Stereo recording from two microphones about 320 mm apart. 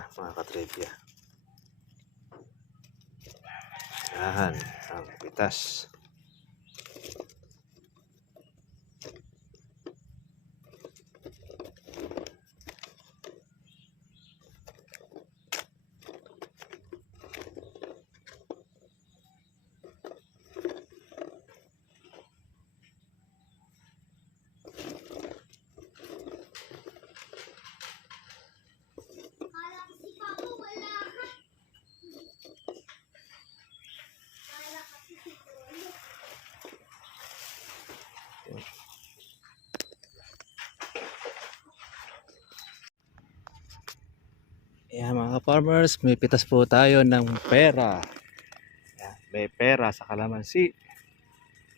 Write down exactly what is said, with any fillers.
mga katribya. Yan ang pitas. Ayan mga farmers, may pitas po tayo ng pera. Ayan, may pera sa kalamansi.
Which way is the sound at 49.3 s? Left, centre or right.
Centre.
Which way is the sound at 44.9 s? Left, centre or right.
Centre.